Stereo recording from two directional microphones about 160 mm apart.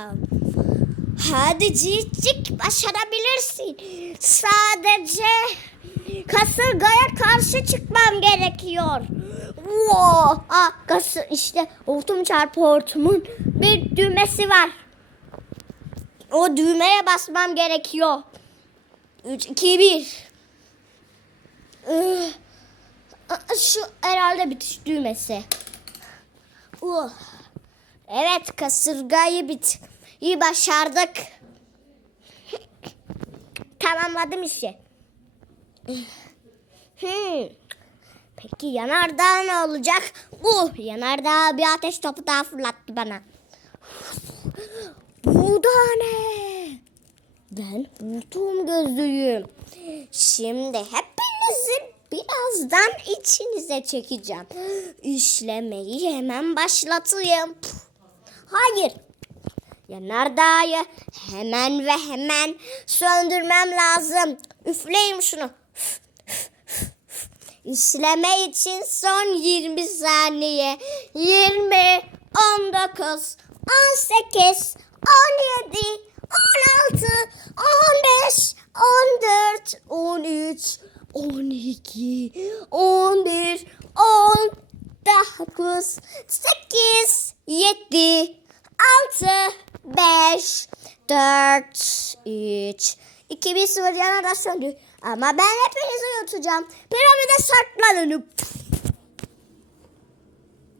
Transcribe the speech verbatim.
Hadi Cicik, başarabilirsin. Sadece kasırgaya karşı çıkmam gerekiyor. Wow. Ah, kasır, işte hortum çarpı hortumun bir düğmesi var. O düğmeye basmam gerekiyor. üç, iki, bir. Şu herhalde bitiş düğmesi. Evet, kasırgayı bit. İyi, başardık. Tamamladım işi. Hmm. Peki yanardağ ne olacak? Bu yanardağ bir ateş topu daha fırlattı bana. Bu da ne? Ben bulduğum gözlüğüm. Şimdi hepinizi birazdan içinize çekeceğim. İşlemeyi hemen başlatayım. Hayır. Yanardağı hemen ve hemen söndürmem lazım. Üfleyin şunu. İşleme için son yirmi saniye. yirmi, on dokuz, on sekiz, on yedi, on altı, on beş, on dört, on üç, on iki, on bir, on dokuz, sekiz, yedi, altı, beş, dört, üç, iki, bir, sıfır yanardağı söndü. Ama ben hepinizi yutacağım. Piramide saklanın.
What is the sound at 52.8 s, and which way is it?
A child's voice, 10° left (ahead or behind).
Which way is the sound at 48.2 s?
40° left (ahead or behind).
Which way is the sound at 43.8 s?
10° left (ahead or behind).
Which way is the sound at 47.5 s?
25° left (ahead or behind).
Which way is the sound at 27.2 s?
15° left (ahead or behind).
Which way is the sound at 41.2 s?
20° left (ahead or behind).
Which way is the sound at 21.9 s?
10° left (ahead or behind).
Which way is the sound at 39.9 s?
10° left (ahead or behind).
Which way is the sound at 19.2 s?
Centre (ahead or behind).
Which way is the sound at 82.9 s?
25° left (ahead or behind).